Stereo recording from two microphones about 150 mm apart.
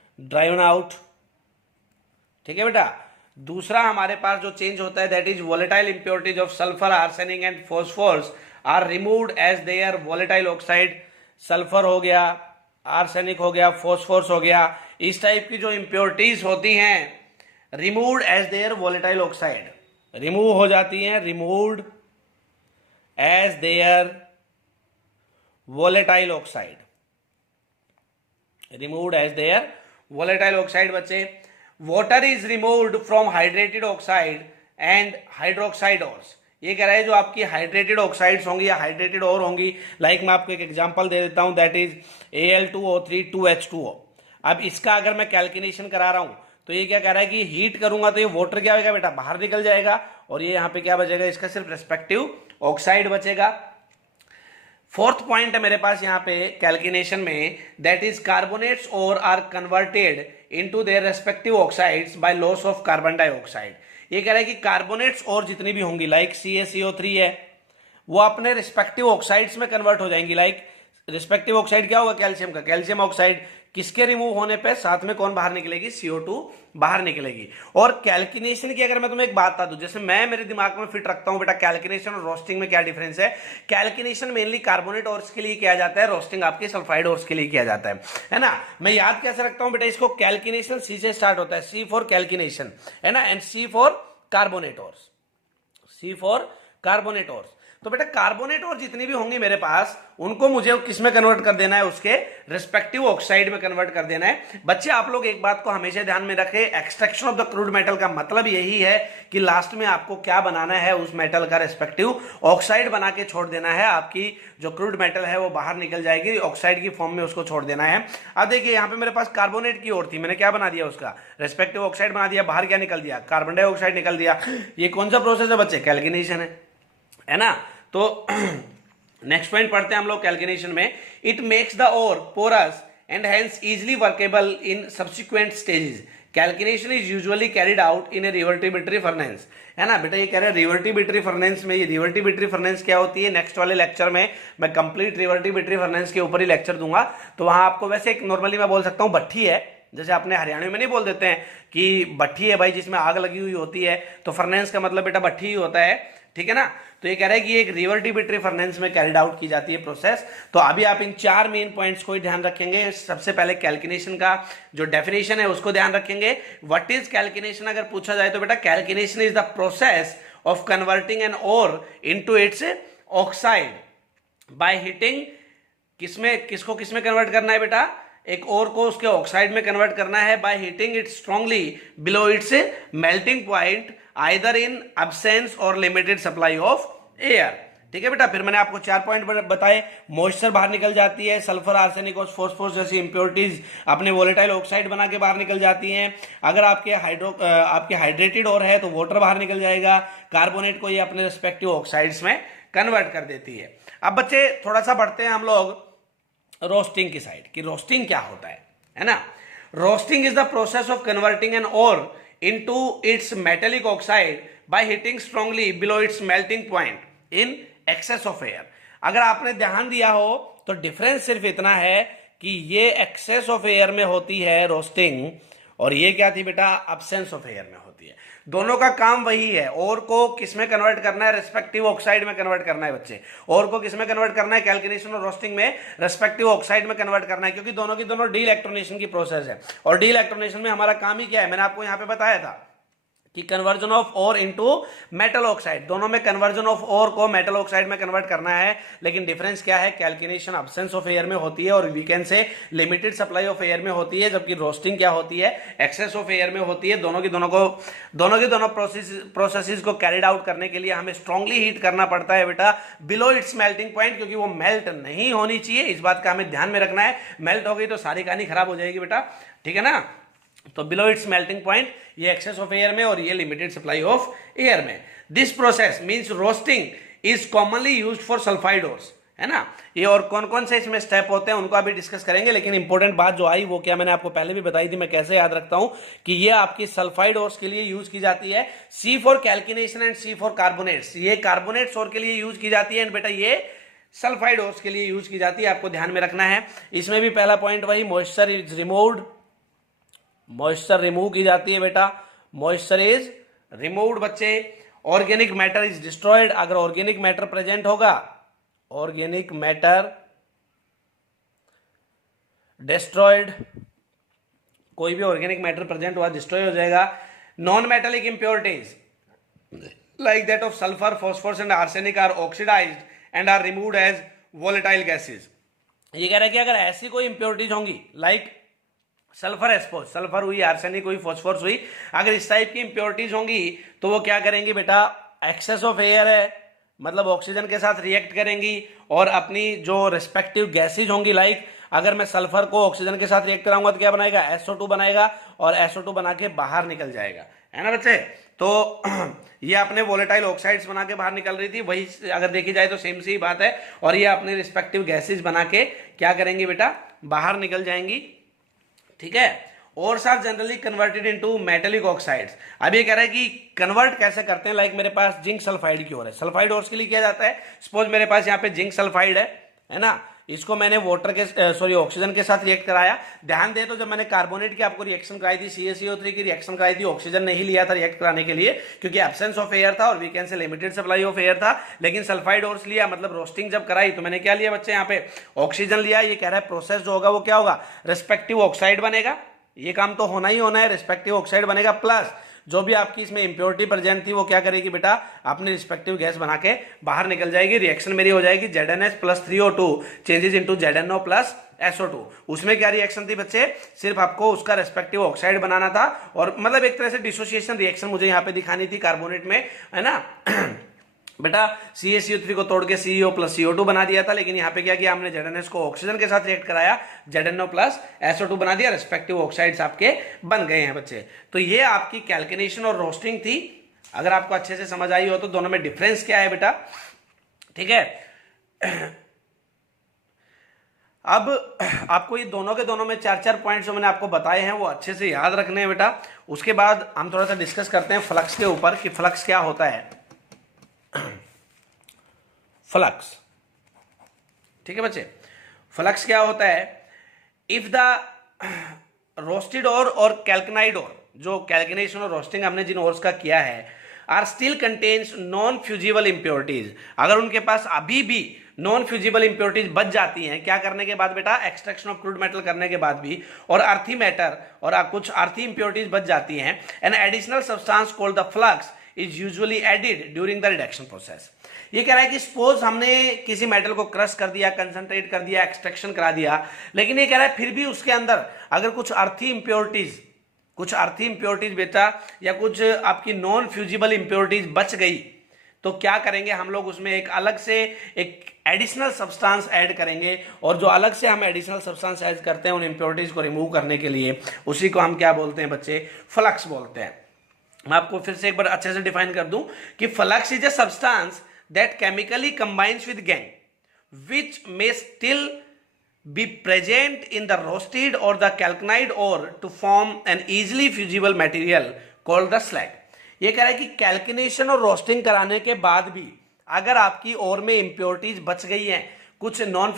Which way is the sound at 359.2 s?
5° right (ahead or behind).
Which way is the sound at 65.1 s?
25° left (ahead or behind).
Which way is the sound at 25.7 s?
45° left (ahead or behind).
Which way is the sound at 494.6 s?
5° left (ahead or behind).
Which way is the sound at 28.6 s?
45° left (ahead or behind).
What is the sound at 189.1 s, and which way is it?
A man's voice, 35° left (ahead or behind).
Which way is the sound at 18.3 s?
25° left (ahead or behind).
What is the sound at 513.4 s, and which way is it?
Speech, 25° left (ahead or behind).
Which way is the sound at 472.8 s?
25° left (ahead or behind).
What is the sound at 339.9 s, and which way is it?
Speech, 20° left (ahead or behind).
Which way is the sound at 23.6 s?
45° left (ahead or behind).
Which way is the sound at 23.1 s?
45° left (ahead or behind).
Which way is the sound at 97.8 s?
25° left (ahead or behind).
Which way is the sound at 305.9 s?
30° left (ahead or behind).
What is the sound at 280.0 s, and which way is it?
A man's voice, 10° left (ahead or behind).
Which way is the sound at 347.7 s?
Centre (ahead or behind).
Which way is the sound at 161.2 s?
40° left (ahead or behind).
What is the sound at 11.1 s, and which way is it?
A man's voice, 40° left (ahead or behind).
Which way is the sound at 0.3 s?
45° left (ahead or behind).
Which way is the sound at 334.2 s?
10° left (ahead or behind).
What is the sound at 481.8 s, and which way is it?
A man's voice, centre (ahead or behind).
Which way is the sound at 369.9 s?
35° left (ahead or behind).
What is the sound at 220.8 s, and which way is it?
A man's voice, 40° left (ahead or behind).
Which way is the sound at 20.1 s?
45° left (ahead or behind).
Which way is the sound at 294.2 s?
10° right (ahead or behind).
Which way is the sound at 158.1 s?
10° left (ahead or behind).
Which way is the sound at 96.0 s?
40° left (ahead or behind).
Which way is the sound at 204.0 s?
5° left (ahead or behind).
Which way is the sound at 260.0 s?
15° left (ahead or behind).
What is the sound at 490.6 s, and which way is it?
A man's voice, 40° left (ahead or behind).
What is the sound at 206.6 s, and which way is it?
A man's voice, 50° left (ahead or behind).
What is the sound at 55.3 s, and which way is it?
Speech, 15° left (ahead or behind).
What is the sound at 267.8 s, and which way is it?
A man's voice, centre (ahead or behind).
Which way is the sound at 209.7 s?
15° right (ahead or behind).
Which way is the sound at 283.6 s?
45° left (ahead or behind).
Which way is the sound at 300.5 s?
35° left (ahead or behind).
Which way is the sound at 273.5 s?
Centre (ahead or behind).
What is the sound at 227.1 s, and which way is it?
A man's voice, 30° left (ahead or behind).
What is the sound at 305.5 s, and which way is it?
Speech, 5° left (ahead or behind).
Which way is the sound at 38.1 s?
15° left (ahead or behind).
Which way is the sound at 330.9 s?
10° left (ahead or behind).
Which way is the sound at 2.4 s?
40° left (ahead or behind).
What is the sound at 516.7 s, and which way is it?
Speech, 20° left (ahead or behind).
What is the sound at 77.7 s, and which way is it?
A man's voice, 25° left (ahead or behind).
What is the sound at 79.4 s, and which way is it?
A man's voice, 20° left (ahead or behind).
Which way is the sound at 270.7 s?
10° left (ahead or behind).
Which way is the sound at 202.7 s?
10° right (ahead or behind).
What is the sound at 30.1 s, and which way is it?
A man's voice, centre (ahead or behind).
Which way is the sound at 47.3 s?
40° left (ahead or behind).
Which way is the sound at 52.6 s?
15° right (ahead or behind).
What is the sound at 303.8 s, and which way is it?
A man's voice, 5° left (ahead or behind).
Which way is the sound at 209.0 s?
5° right (ahead or behind).